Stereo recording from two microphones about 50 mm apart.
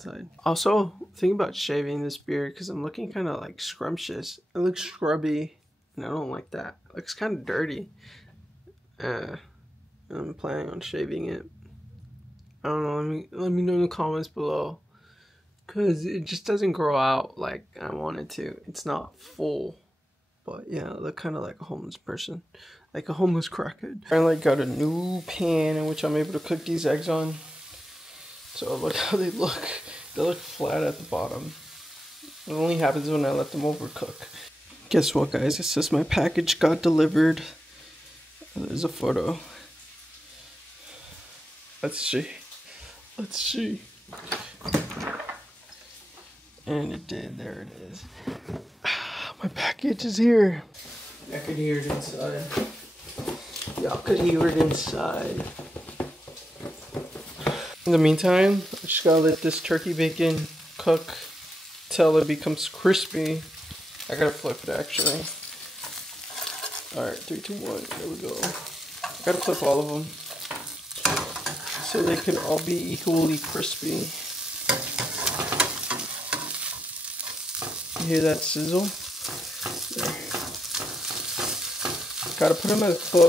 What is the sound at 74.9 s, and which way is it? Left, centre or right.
Stir, centre.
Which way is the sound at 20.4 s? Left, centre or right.
Right.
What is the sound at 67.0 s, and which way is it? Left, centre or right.
Frying, centre.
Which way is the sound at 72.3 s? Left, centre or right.
Centre.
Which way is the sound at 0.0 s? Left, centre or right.
Centre.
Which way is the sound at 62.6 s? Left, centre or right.
Centre.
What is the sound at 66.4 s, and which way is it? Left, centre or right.
Stir, centre.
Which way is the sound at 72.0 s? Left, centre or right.
Centre.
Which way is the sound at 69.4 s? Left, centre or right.
Centre.